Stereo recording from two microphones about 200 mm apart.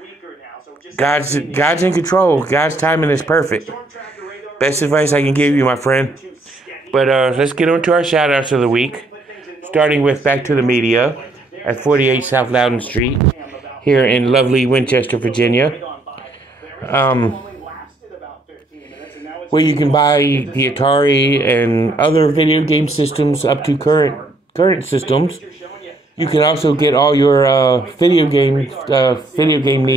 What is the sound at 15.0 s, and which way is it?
Speech, 10° left (ahead or behind).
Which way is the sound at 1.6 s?
15° left (ahead or behind).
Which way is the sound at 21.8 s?
25° left (ahead or behind).